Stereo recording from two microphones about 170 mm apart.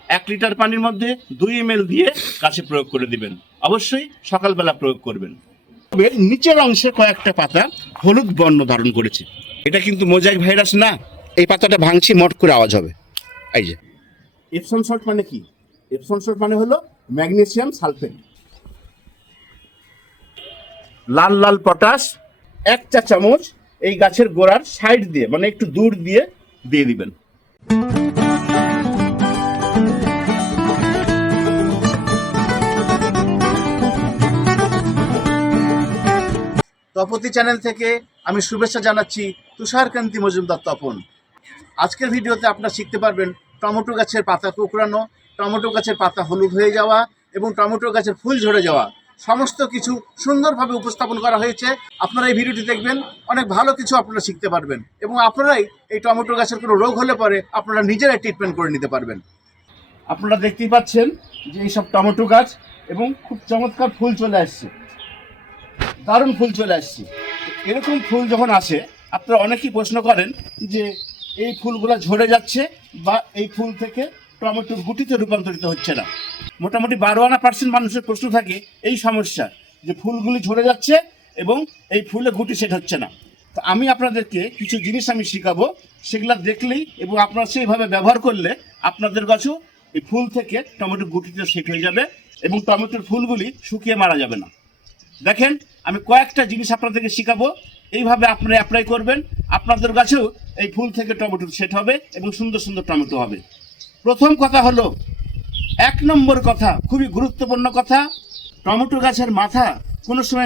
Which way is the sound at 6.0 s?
50° left (ahead or behind).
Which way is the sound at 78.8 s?
25° left (ahead or behind).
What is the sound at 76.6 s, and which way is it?
A man's voice, 30° left (ahead or behind).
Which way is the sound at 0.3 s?
10° left (ahead or behind).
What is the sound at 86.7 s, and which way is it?
Speech, 5° left (ahead or behind).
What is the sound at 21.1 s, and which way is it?
A man's voice, 15° left (ahead or behind).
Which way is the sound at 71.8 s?
30° left (ahead or behind).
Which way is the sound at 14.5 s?
40° left (ahead or behind).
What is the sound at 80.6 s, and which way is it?
A man's voice, 30° left (ahead or behind).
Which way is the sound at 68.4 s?
20° left (ahead or behind).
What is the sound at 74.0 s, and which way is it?
Speech, 35° left (ahead or behind).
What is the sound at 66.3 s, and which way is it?
Speech, 30° left (ahead or behind).